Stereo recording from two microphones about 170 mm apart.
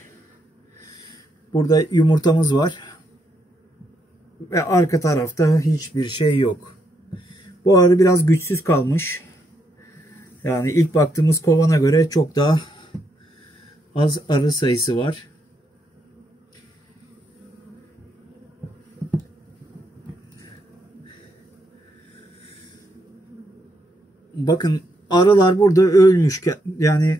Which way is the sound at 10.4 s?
15° left (ahead or behind).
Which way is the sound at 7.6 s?
20° left (ahead or behind).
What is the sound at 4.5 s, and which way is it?
Speech, 15° left (ahead or behind).